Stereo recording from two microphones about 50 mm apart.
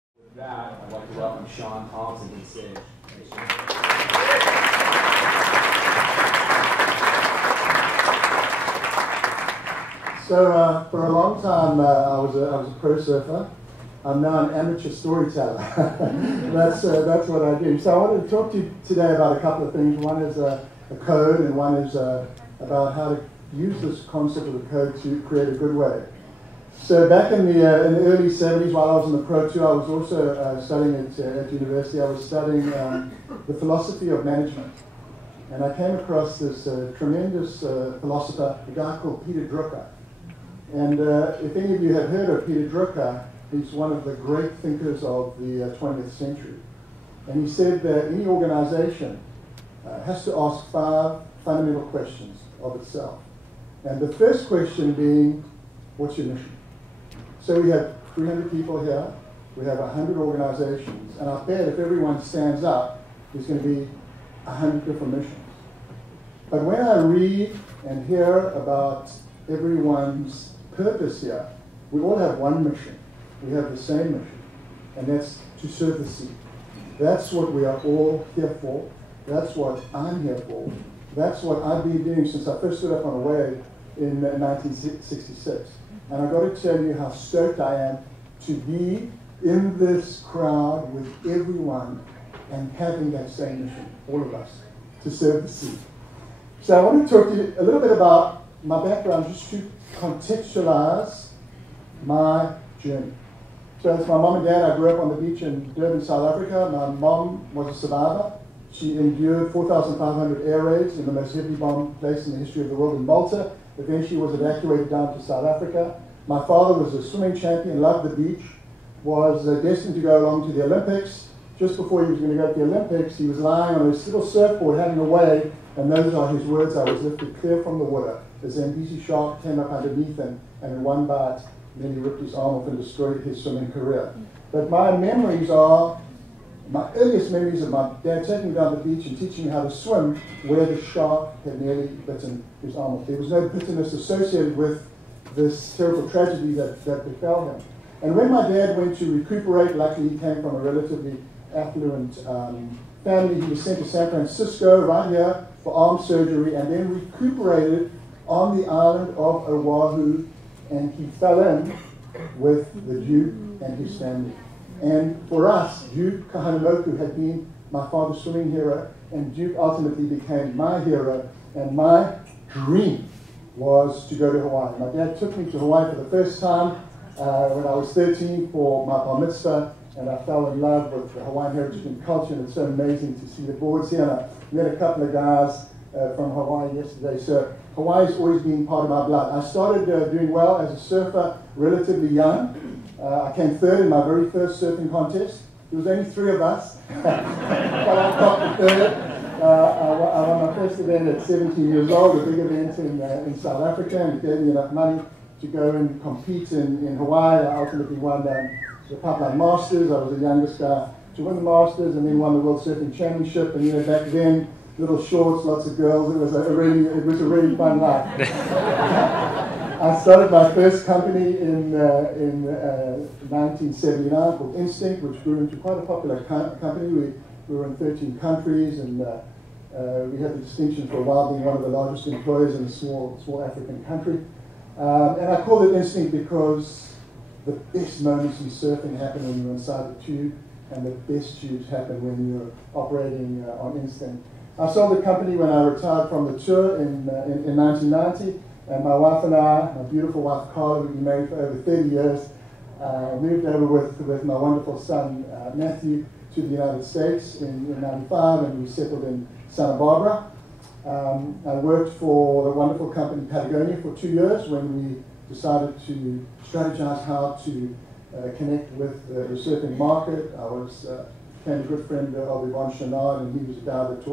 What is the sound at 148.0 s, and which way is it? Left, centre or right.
Speech, right.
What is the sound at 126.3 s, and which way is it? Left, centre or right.
Speech, right.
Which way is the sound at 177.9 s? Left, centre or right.
Right.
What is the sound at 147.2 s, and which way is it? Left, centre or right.
Speech, right.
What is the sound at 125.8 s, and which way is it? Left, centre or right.
A man's voice, right.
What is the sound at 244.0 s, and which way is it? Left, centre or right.
Speech, right.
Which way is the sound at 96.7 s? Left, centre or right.
Right.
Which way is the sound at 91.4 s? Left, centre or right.
Right.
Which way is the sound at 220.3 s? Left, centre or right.
Right.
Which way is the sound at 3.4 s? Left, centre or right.
Right.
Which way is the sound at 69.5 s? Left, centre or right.
Centre.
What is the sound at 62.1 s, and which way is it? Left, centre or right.
Speech, right.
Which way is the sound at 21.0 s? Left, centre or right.
Right.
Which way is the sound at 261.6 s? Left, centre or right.
Right.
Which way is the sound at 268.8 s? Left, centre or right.
Right.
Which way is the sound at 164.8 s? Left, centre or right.
Right.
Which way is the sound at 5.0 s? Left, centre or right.
Right.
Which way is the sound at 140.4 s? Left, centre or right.
Right.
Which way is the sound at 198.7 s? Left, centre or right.
Right.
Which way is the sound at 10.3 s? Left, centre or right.
Right.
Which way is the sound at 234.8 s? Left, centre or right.
Right.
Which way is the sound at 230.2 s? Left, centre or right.
Right.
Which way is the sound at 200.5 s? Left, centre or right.
Right.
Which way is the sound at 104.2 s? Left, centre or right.
Right.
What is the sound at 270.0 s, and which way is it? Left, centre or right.
A man's voice, right.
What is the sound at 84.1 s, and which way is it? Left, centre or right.
Speech, right.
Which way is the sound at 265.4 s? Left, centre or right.
Right.